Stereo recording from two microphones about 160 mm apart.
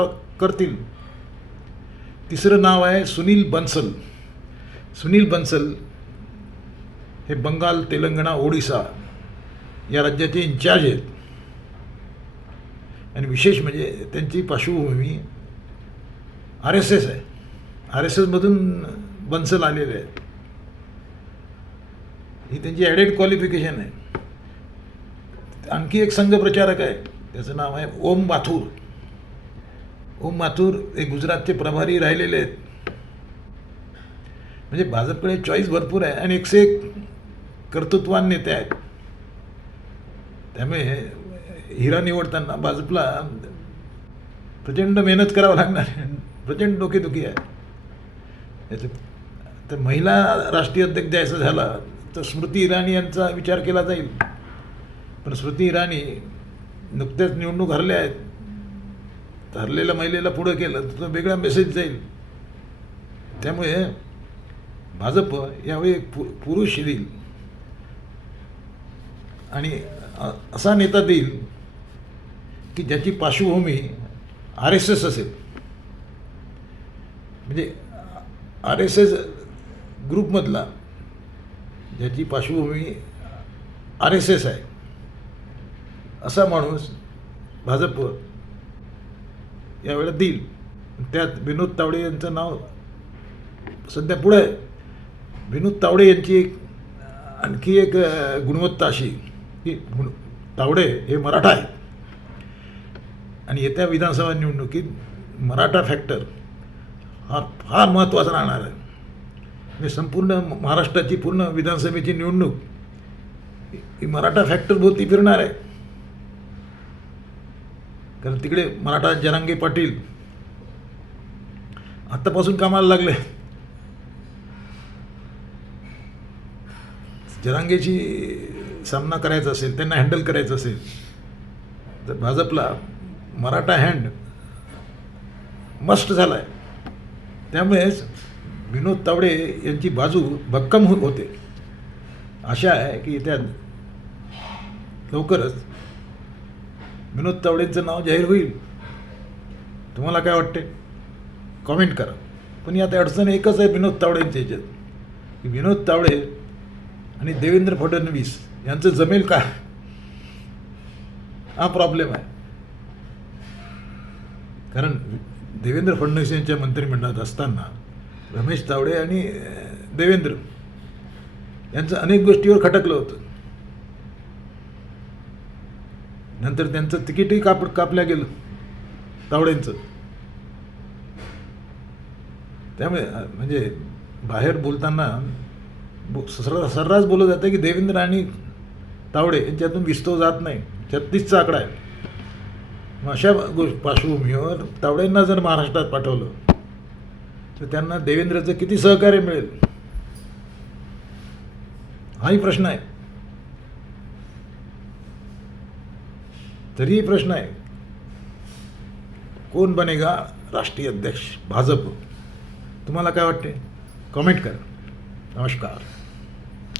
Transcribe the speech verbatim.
करतील. तिसरं नाव आहे सुनील बन्सल. सुनील बन्सल हे बंगाल, तेलंगणा, ओडिसा या राज्याचे इन्चार्ज आहेत. आणि विशेष म्हणजे त्यांची पार्श्वभूमी आर एस एस आहे. आर एस एसमधून बन्सल आलेले आहेत. ही त्यांची ॲडेड क्वालिफिकेशन आहे. आणखी एक संघ प्रचारक आहे, त्याचं नाव आहे ओम माथुर. ओम माथुर हे गुजरातचे प्रभारी राहिलेले आहेत. म्हणजे भाजपकडे चॉईस भरपूर आहे आणि एकशे एक कर्तृत्वान नेते आहेत. त्यामुळे हिरा निवडताना भाजपला प्रचंड मेहनत करावं लागणार आहे. प्रचंड डोकेदुखी आहे. याचं तर महिला राष्ट्रीय अध्यक्ष द्यायचं झाला तर स्मृती इराणी यांचा विचार केला जाईल. पण स्मृती इराणी नुकत्याच निवडणूक हरल्या आहेत. तर हरलेल्या महिलेला पुढं केलं तर तो वेगळा मेसेज जाईल. त्यामुळे भाजप यावेळी पु पुरुष देईल आणि असा नेता देईल की ज्याची पार्श्वभूमी आर एस एस असेल. म्हणजे आर एस एस ग्रुपमधला ज्याची पार्श्वभूमी आर एस एस आहे असा माणूस भाजप यावेळेला देईल. त्यात विनोद तावडे यांचं नाव सध्या पुढं आहे. विनोद तावडे यांची एक आणखी एक गुणवत्ता अशी की गुण तावडे हे मराठा आहेत आणि येत्या विधानसभा निवडणुकीत मराठा फॅक्टर हा फार महत्त्वाचा राहणार आहे. म्हणजे संपूर्ण महाराष्ट्राची पूर्ण विधानसभेची निवडणूक ही मराठा फॅक्टरभोवती फिरणार आहे. कारण तिकडे मराठा जरांगे पाटील आत्तापासून कामाला लागले. जरांगेची सामना करायचा असेल, त्यांना हँडल करायचं असेल तर भाजपला मराठा हँड मस्ट झाला आहे. त्यामुळेच विनोद तावडे यांची बाजू भक्कम हो होते. आशा आहे की त्या लवकरच विनोद तावडेंचं नाव जाहीर होईल. तुम्हाला काय वाटते कॉमेंट करा. पण यात अडचण एकच आहे विनोद तावडेंच्या ह्याच्यात की विनोद तावडे आणि देवेंद्र फडणवीस यांचं जमेल का हा प्रॉब्लेम आहे. कारण देवेंद्र फडणवीस यांच्या मंत्रिमंडळात असताना रमेश तावडे आणि देवेंद्र यांचं अनेक गोष्टीवर खटकलं होतं. नंतर त्यांचं तिकीटही काप कापल्या गेलं तावडेंचं. त्यामुळे म्हणजे बाहेर बोलताना सर्रा सर्रास बोललं जातं की देवेंद्र आणि तावडे यांच्यातून विस्तव जात नाही. छत्तीसचा आकडा आहे. मग अशा गो पार्श्वभूमीवर तावडेंना जर महाराष्ट्रात पाठवलं तर त्यांना देवेंद्रचं किती सहकार्य मिळेल हाही प्रश्न आहे. तरीही प्रश्न आहे कोण बनेगा राष्ट्रीय अध्यक्ष भाजप. तुम्हाला काय वाटते कमेंट करा. नमस्कार.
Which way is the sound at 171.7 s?
45° right (ahead or behind).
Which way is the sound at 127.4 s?
45° right (ahead or behind).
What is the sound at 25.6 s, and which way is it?
A man's voice, 40° right (ahead or behind).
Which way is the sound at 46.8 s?
45° right (ahead or behind).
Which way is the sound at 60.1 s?
Centre (ahead or behind).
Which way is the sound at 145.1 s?
40° right (ahead or behind).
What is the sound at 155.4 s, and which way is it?
A man's voice, 45° right (ahead or behind).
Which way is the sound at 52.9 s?
45° right (ahead or behind).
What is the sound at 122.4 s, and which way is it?
A man's voice, 45° right (ahead or behind).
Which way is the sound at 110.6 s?
45° right (ahead or behind).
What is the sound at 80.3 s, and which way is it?
Speech, 40° right (ahead or behind).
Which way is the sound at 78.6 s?
45° right (ahead or behind).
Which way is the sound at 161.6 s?
45° right (ahead or behind).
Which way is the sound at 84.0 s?
40° right (ahead or behind).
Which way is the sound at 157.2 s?
45° right (ahead or behind).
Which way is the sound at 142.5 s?
45° right (ahead or behind).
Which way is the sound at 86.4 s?
5° left (ahead or behind).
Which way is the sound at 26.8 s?
Centre (ahead or behind).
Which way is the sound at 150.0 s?
Centre (ahead or behind).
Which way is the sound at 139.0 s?
45° right (ahead or behind).